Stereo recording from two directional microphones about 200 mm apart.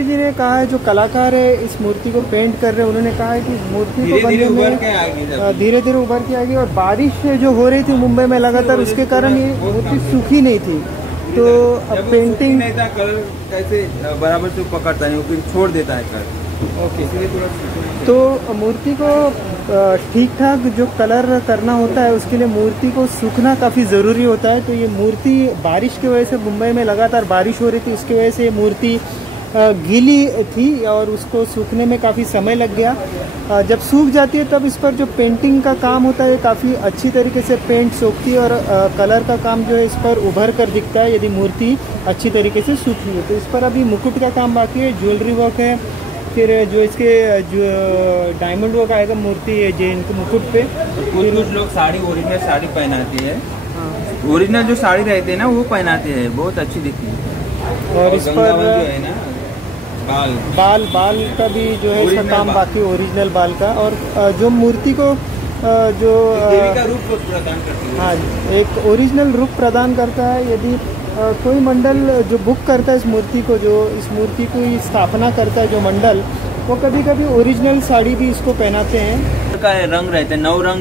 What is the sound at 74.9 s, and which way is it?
Speech, 25° right (ahead or behind).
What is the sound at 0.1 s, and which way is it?
Speech, 15° right (ahead or behind).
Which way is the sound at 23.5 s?
10° right (ahead or behind).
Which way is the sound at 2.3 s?
15° right (ahead or behind).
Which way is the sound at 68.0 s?
20° right (ahead or behind).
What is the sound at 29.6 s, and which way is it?
Speech, 20° right (ahead or behind).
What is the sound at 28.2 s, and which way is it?
Speech, 35° right (ahead or behind).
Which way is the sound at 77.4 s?
25° right (ahead or behind).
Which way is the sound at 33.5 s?
15° right (ahead or behind).